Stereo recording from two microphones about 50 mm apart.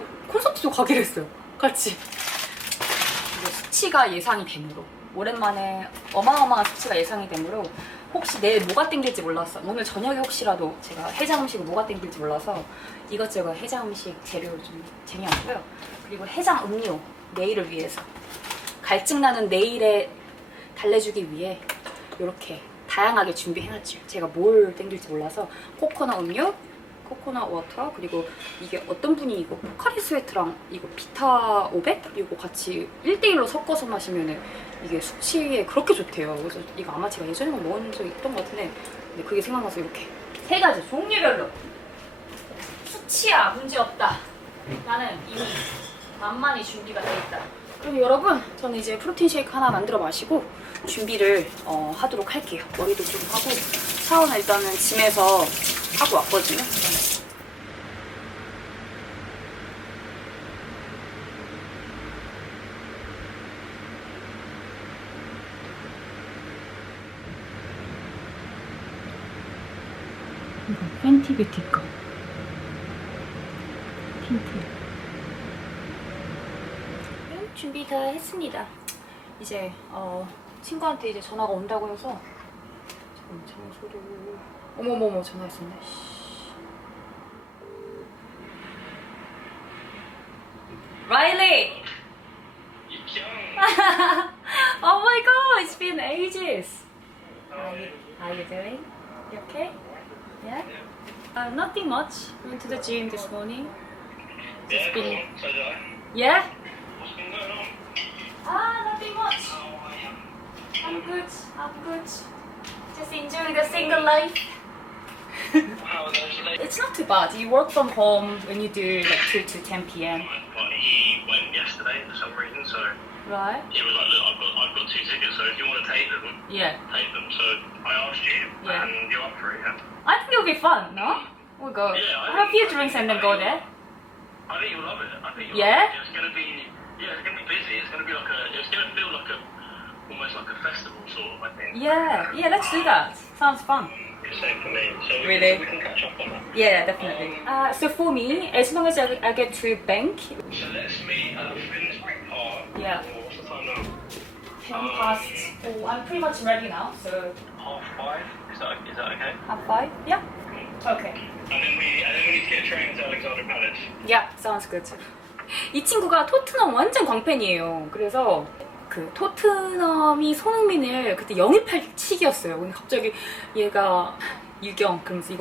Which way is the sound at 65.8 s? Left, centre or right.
Centre.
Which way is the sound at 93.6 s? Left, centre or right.
Centre.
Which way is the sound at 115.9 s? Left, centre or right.
Centre.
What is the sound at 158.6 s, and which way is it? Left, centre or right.
Speech, centre.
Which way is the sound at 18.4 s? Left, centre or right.
Centre.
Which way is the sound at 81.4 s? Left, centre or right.
Centre.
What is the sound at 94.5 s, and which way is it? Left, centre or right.
Whimper, centre.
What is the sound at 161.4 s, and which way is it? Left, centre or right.
A woman's voice, centre.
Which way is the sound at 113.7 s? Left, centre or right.
Right.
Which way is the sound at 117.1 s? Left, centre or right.
Centre.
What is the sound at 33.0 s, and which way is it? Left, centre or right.
A woman's voice, centre.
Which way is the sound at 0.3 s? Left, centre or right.
Centre.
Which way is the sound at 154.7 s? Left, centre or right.
Centre.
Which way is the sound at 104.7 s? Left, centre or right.
Centre.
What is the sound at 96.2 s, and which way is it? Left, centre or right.
A woman's voice, centre.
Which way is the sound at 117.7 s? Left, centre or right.
Centre.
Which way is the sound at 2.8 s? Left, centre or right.
Centre.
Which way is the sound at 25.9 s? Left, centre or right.
Centre.